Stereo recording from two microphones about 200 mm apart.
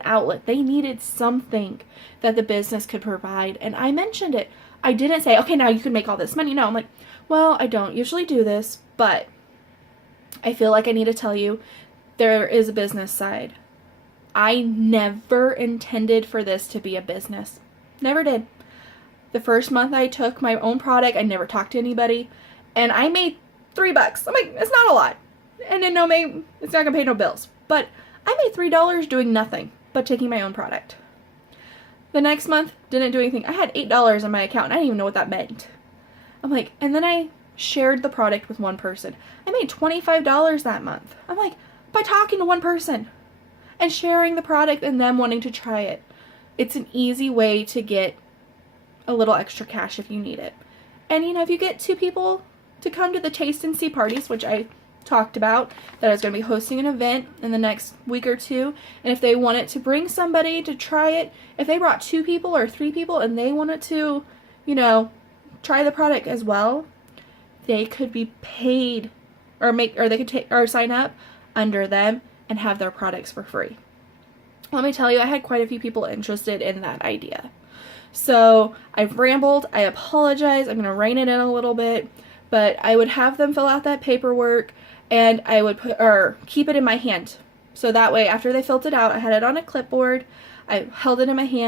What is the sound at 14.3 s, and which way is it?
A woman's voice, 20° right (ahead or behind).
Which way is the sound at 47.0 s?
20° right (ahead or behind).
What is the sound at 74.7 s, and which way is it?
Speech, 20° right (ahead or behind).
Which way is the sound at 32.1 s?
20° right (ahead or behind).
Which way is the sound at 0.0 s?
20° right (ahead or behind).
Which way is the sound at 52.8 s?
20° right (ahead or behind).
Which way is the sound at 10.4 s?
20° right (ahead or behind).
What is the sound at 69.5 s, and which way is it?
Speech, 20° right (ahead or behind).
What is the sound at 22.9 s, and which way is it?
A woman's voice, 20° right (ahead or behind).